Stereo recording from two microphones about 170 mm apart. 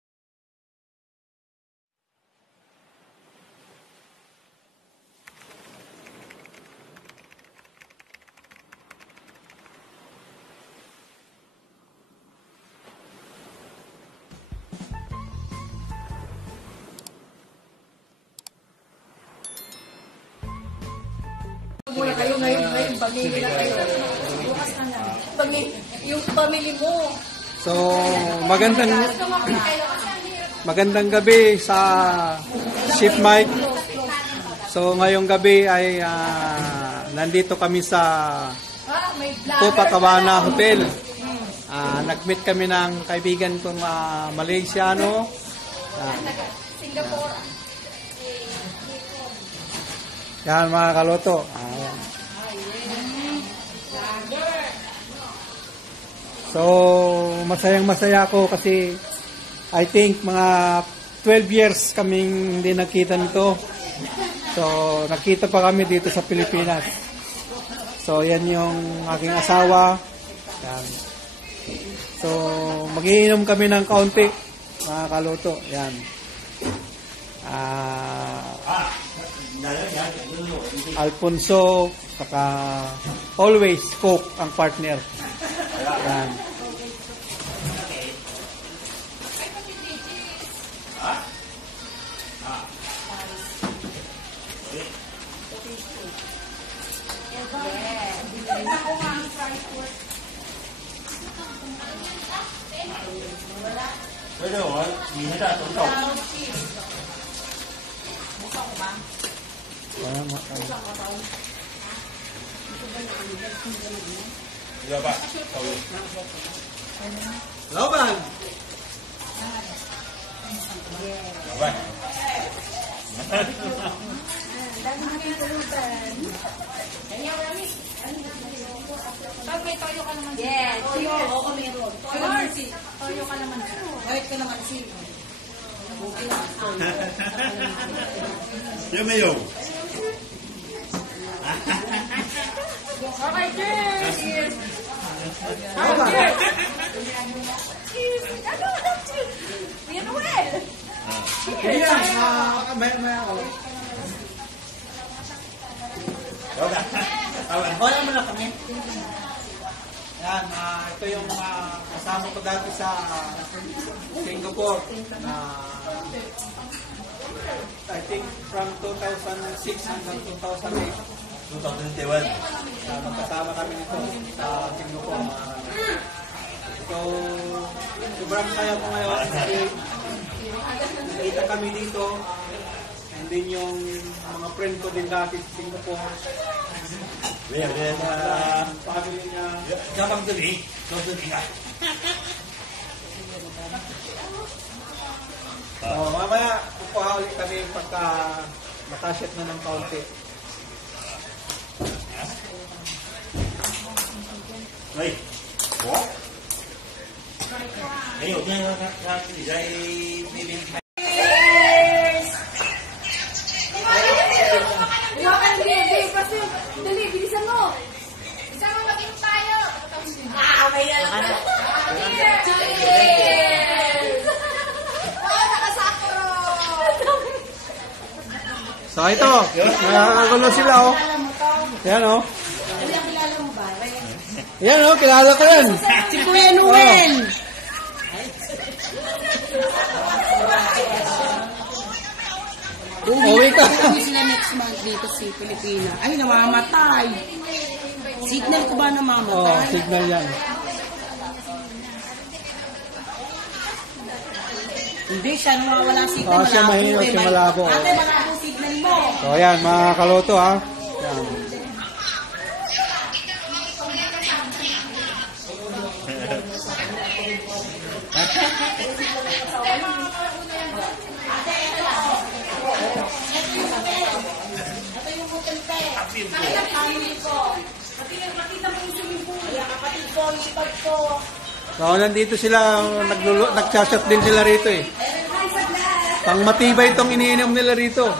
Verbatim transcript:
Muna kayo ngayon, ngayon, pamilya na kayo. Bukas na lang. Pamilya, yung pamilya mo. So, magandang magandang gabi sa Chef Mike. So, ngayong gabi ay uh, nandito kami sa Copacabana Hotel. Uh, Nag-meet kami ng kaibigan kong uh, Malaysiano. Uh, Singapore. Yan mga kaloto. Ayan. So, masayang masaya ako kasi I think mga twelve years kaming hindi nakita nito. So, nakita pa kami dito sa Pilipinas. So, yan yung aking asawa. Yan. So, magiinom kami ng kaunti mga kaloto. Yan. Ah... Uh, Alfonso, saka always Coke ang partner. Yan. Ayan, Laban. Laban. Pag may toyo ka naman. Yes. Toyo. Oo, meron. Toyo si. Toyo ka naman. Toyo ka naman si. Yan mayo. Okay, cheers! Oh, cheers! Cheers! Ano? Ano? Cheers! Yan uwi! Cheers! Yan! May may ako. Wala mo na kami. Yan, ito yung kasama ko dati sa Singapore. I think from two thousand six hanggang two thousand eight. two thousand seven. Uh, magkasama kami nito sa Singapore. So, sobrang kaya ko ngayon kasi nakita kami dito. And then yung mga friend ko din dati sa Singapore. Yeah, then, uh, family niya. Kapag dali, doon ka. So, mamaya, kukuha ulit kami pagka makasyat na ng kaunti. Đây, có. Đấy, hôm nay ra thì dây đi bên Cheers! Iwakan din, kasi dali, bilisan mo. Bilisan mo maging tayo. Ah, may alam na. Cheers! Oh, nakasakuro. So, ito. Nakakagulo sila, oh. Yan, oh. Yan o, oh, kilala ko yan. Si Kuya Noel. Oh. Uwi ka. Uwi sila next month dito sa Pilipinas. Ay, namamatay. Signal ko ba namamatay? Oo, oh, signal yan. Hindi, siya nawawala signal. Oh, siya mahirap, siya malabo. Ate, malabo signal mo. So, yan, mga kaloto ha. Yan. Ay, kapatid ko. Makita mo yung swimming pool. Ay, kapatid ko, yung sipag ko. So, nandito sila, nag-chat din sila rito eh. Pang matibay itong iniinom nila rito.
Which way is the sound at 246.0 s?
70° right (ahead or behind).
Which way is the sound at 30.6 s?
Centre (ahead or behind).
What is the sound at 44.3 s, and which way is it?
Speech, centre (ahead or behind).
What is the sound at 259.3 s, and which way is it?
Speech, 5° right (ahead or behind).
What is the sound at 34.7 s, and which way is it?
A man's voice, centre (ahead or behind).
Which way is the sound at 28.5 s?
Centre (ahead or behind).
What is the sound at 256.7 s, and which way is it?
Speech, 25° right (ahead or behind).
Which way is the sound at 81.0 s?
5° right (ahead or behind).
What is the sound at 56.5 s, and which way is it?
Speech, 10° right (ahead or behind).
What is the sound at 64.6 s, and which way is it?
Speech, 5° right (ahead or behind).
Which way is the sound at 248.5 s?
65° right (ahead or behind).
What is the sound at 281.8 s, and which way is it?
A man's voice, centre (ahead or behind).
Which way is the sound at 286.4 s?
Centre (ahead or behind).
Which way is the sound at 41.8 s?
Centre (ahead or behind).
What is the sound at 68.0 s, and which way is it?
Speech, 15° right (ahead or behind).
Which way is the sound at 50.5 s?
15° right (ahead or behind).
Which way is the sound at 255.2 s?
60° right (ahead or behind).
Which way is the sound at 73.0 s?
10° right (ahead or behind).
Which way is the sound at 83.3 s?
10° right (ahead or behind).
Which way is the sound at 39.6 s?
Centre (ahead or behind).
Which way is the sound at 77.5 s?
5° right (ahead or behind).